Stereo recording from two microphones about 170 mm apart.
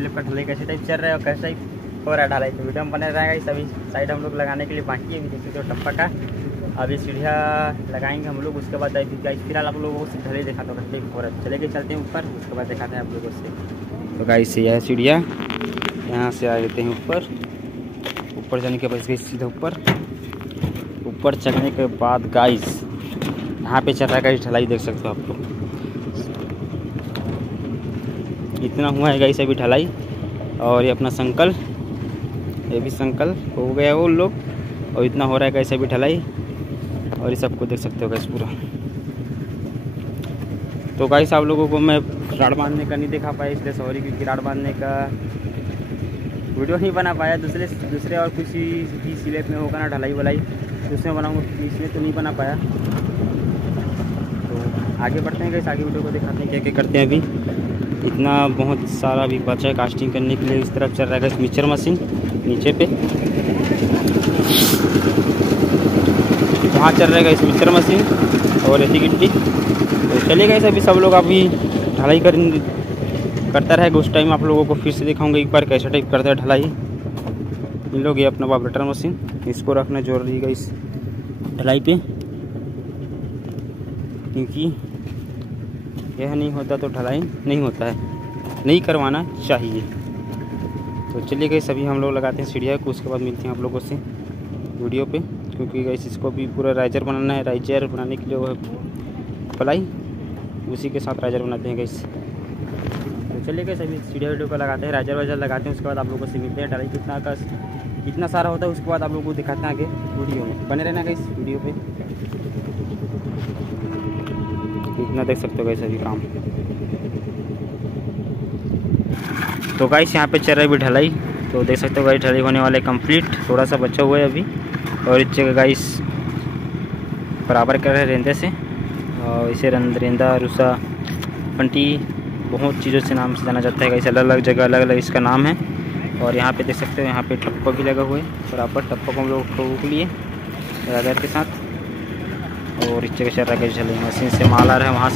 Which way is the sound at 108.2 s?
15° right (ahead or behind).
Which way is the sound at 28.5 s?
Centre (ahead or behind).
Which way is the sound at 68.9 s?
35° right (ahead or behind).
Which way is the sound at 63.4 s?
40° right (ahead or behind).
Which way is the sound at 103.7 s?
5° right (ahead or behind).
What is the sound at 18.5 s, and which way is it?
Speech, 5° right (ahead or behind).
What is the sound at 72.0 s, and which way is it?
Speech, 10° right (ahead or behind).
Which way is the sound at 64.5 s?
Centre (ahead or behind).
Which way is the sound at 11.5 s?
20° right (ahead or behind).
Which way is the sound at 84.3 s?
10° right (ahead or behind).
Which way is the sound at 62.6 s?
5° left (ahead or behind).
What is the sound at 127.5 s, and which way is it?
Speech, 5° right (ahead or behind).